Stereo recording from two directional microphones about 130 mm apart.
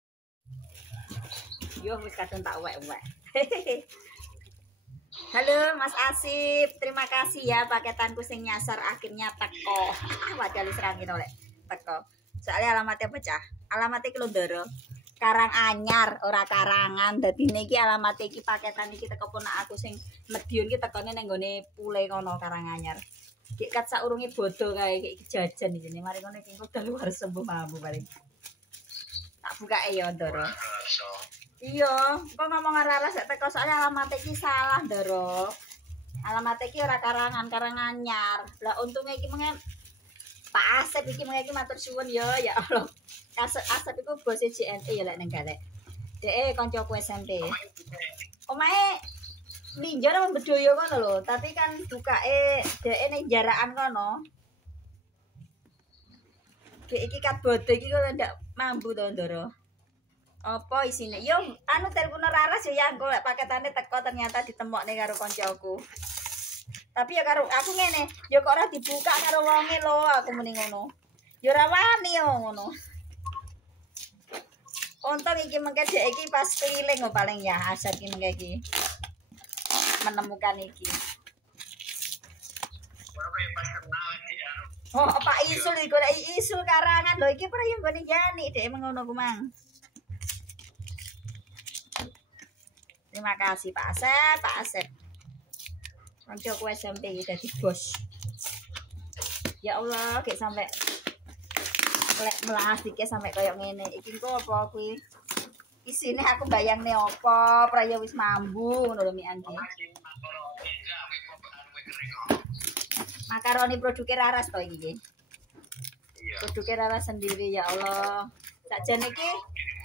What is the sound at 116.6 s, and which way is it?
A woman's voice, 30° left (ahead or behind).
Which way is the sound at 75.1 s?
20° left (ahead or behind).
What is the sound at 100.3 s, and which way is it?
A woman's voice, 25° left (ahead or behind).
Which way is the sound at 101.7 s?
10° right (ahead or behind).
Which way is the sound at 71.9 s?
20° left (ahead or behind).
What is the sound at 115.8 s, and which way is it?
Keys jangling, 5° left (ahead or behind).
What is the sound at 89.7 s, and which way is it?
Scissors, centre (ahead or behind).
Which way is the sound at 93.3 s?
25° left (ahead or behind).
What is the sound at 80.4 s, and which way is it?
A woman's voice, 20° left (ahead or behind).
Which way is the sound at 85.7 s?
25° left (ahead or behind).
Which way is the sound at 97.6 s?
25° left (ahead or behind).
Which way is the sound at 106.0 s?
30° left (ahead or behind).